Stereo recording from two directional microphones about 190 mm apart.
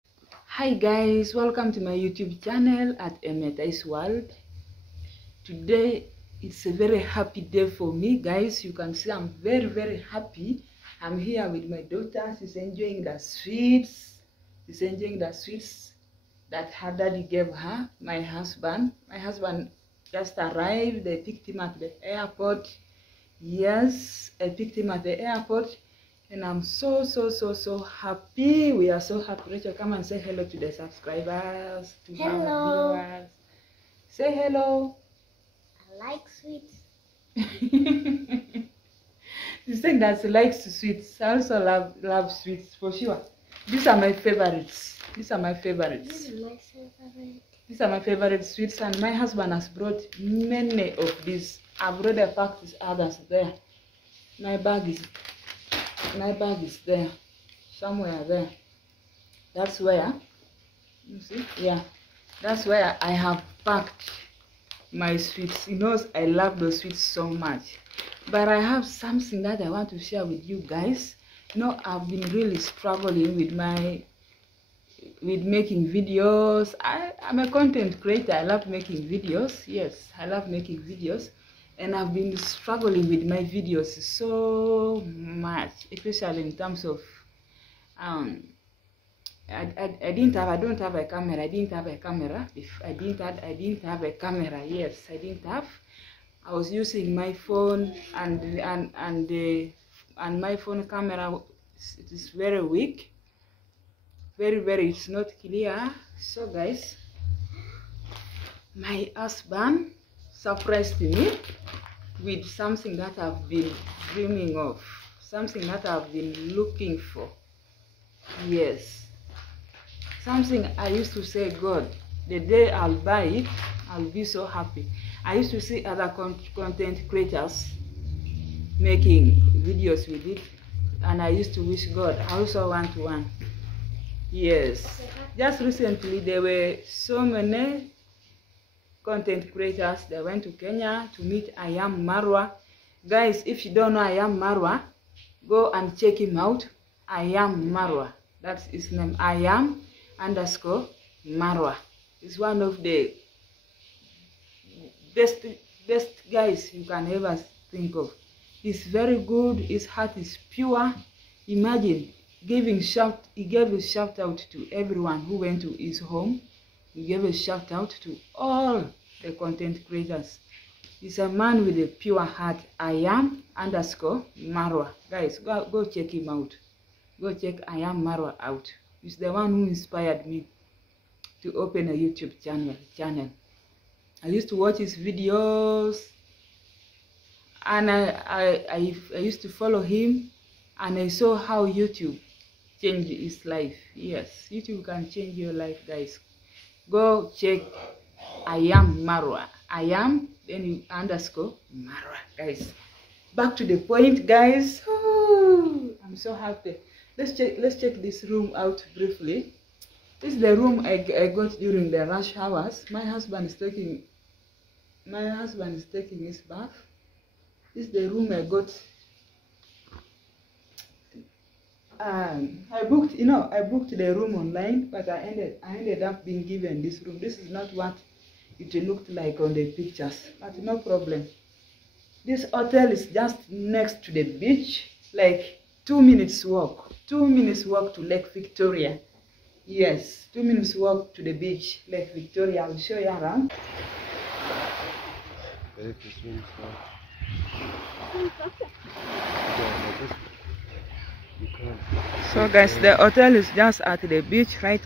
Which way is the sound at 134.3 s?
10° right (ahead or behind).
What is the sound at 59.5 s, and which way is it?
Speech, 30° left (ahead or behind).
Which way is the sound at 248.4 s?
35° left (ahead or behind).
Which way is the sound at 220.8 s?
10° right (ahead or behind).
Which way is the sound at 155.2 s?
5° right (ahead or behind).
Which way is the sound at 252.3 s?
5° right (ahead or behind).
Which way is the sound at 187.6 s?
5° right (ahead or behind).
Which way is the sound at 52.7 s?
35° left (ahead or behind).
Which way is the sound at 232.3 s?
5° left (ahead or behind).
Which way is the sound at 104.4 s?
5° right (ahead or behind).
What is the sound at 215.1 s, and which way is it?
Speech, 15° right (ahead or behind).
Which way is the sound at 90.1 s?
5° right (ahead or behind).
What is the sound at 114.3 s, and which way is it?
Speech, 5° right (ahead or behind).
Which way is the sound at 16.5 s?
5° right (ahead or behind).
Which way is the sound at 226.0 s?
5° right (ahead or behind).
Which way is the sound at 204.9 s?
20° right (ahead or behind).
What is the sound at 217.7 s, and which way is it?
Speech, 15° right (ahead or behind).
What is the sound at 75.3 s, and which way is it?
Speech, 5° right (ahead or behind).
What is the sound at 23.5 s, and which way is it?
Speech, 10° right (ahead or behind).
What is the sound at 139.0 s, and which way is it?
Speech, 10° right (ahead or behind).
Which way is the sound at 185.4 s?
5° right (ahead or behind).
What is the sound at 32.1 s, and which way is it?
Child singing, 25° right (ahead or behind).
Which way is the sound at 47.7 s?
5° right (ahead or behind).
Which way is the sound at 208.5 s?
20° right (ahead or behind).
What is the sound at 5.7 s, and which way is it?
Speech, 5° right (ahead or behind).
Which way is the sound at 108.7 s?
Centre (ahead or behind).